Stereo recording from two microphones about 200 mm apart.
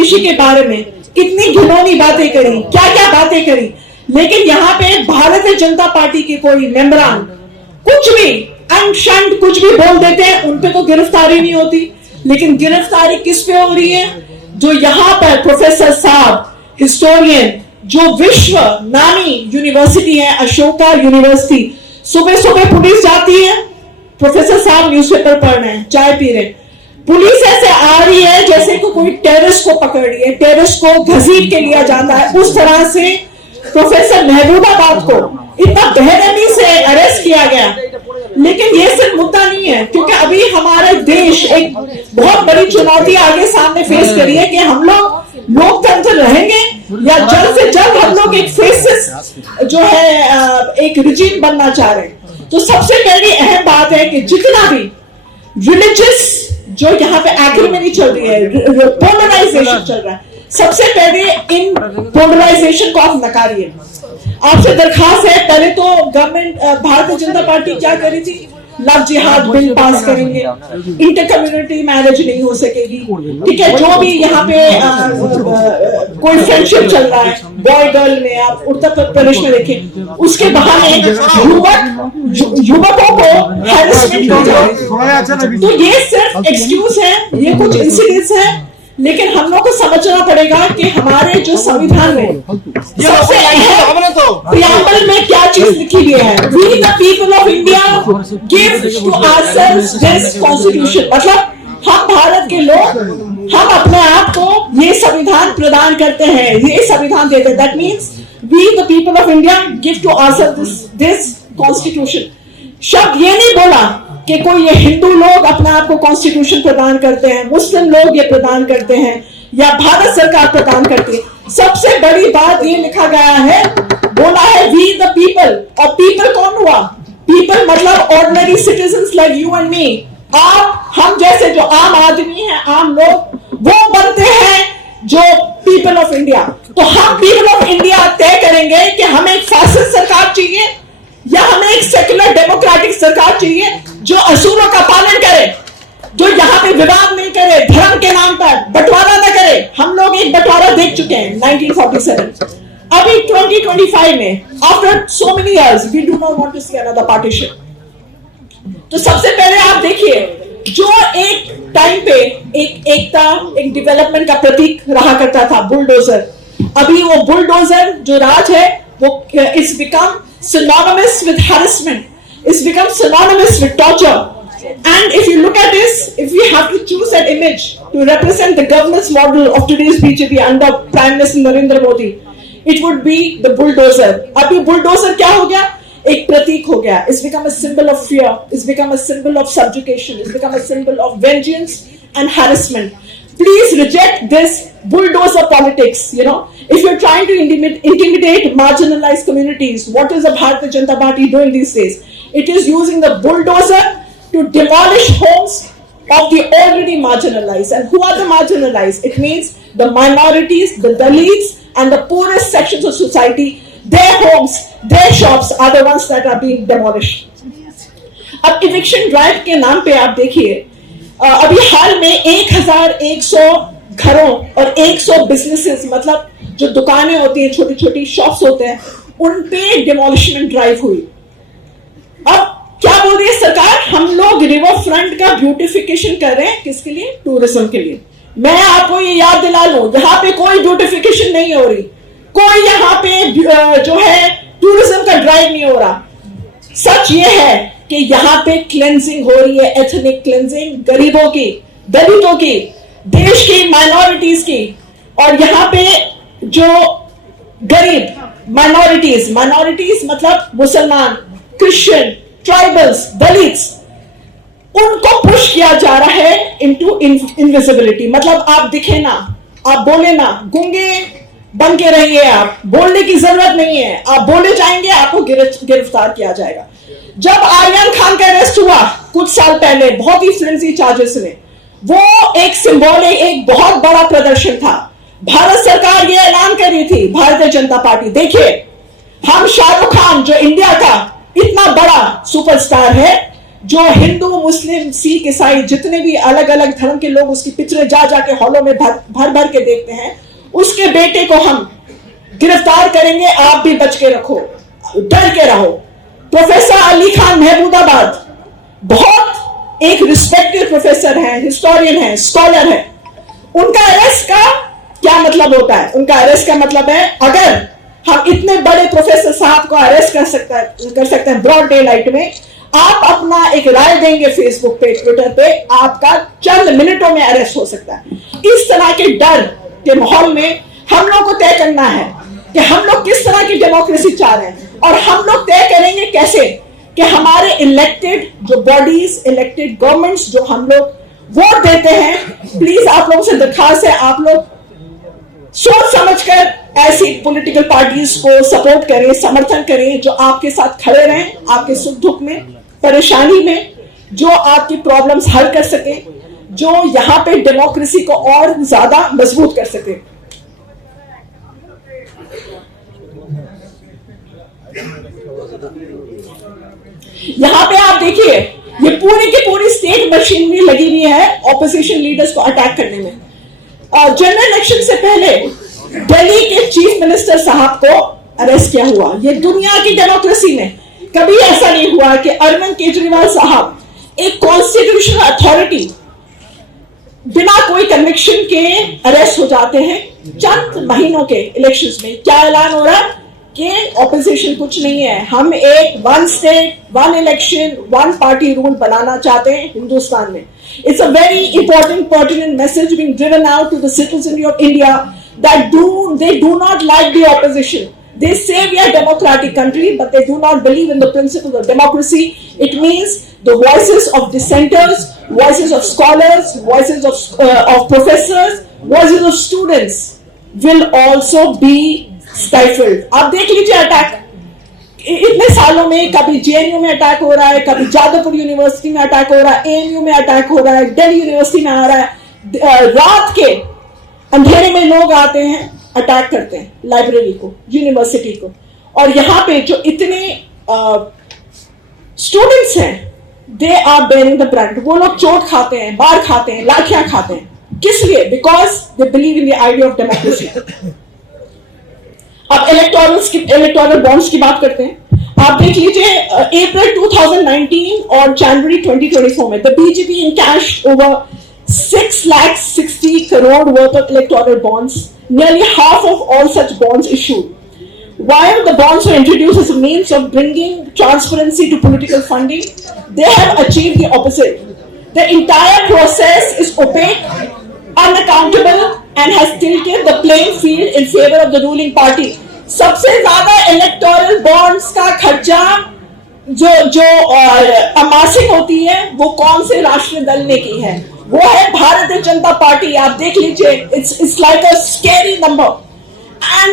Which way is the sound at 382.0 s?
30° right (ahead or behind).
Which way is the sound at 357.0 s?
30° right (ahead or behind).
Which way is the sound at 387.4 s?
30° right (ahead or behind).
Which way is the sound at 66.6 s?
35° right (ahead or behind).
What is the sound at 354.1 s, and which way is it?
Speech, 35° right (ahead or behind).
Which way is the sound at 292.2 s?
35° right (ahead or behind).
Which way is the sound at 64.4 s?
35° right (ahead or behind).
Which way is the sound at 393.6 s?
30° right (ahead or behind).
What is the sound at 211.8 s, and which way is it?
Speech, 35° right (ahead or behind).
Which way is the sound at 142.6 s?
35° right (ahead or behind).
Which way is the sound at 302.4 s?
35° right (ahead or behind).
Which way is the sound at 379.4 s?
35° right (ahead or behind).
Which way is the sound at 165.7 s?
35° right (ahead or behind).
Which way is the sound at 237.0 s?
35° right (ahead or behind).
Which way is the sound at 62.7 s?
35° right (ahead or behind).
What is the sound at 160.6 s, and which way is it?
A woman's voice, 35° right (ahead or behind).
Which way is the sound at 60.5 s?
35° right (ahead or behind).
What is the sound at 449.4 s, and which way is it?
Speech, 30° right (ahead or behind).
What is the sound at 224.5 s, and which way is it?
Speech, 35° right (ahead or behind).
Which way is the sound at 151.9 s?
55° right (ahead or behind).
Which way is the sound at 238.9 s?
35° right (ahead or behind).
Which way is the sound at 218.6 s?
35° right (ahead or behind).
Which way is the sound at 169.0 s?
35° right (ahead or behind).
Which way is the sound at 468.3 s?
30° right (ahead or behind).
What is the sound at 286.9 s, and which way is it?
Speech, 35° right (ahead or behind).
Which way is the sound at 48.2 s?
35° right (ahead or behind).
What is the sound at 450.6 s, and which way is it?
Speech, 55° left (ahead or behind).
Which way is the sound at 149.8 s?
35° right (ahead or behind).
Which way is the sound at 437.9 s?
30° right (ahead or behind).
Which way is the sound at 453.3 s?
30° right (ahead or behind).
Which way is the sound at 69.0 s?
35° right (ahead or behind).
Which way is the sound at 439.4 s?
30° right (ahead or behind).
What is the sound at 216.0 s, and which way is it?
Speech, 35° right (ahead or behind).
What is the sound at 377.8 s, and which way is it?
A woman's voice, 40° right (ahead or behind).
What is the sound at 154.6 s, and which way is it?
A woman's voice, 35° right (ahead or behind).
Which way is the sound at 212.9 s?
35° right (ahead or behind).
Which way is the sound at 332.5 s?
35° right (ahead or behind).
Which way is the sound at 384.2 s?
30° right (ahead or behind).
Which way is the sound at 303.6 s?
35° right (ahead or behind).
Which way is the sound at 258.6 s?
35° right (ahead or behind).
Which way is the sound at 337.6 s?
35° right (ahead or behind).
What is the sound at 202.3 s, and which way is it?
Speech, 35° right (ahead or behind).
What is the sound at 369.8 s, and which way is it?
A woman's voice, 30° right (ahead or behind).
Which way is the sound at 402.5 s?
30° right (ahead or behind).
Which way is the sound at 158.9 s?
35° right (ahead or behind).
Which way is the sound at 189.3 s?
35° right (ahead or behind).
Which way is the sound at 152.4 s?
35° right (ahead or behind).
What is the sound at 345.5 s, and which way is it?
Speech, 35° right (ahead or behind).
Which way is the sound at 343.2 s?
35° right (ahead or behind).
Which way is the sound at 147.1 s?
35° right (ahead or behind).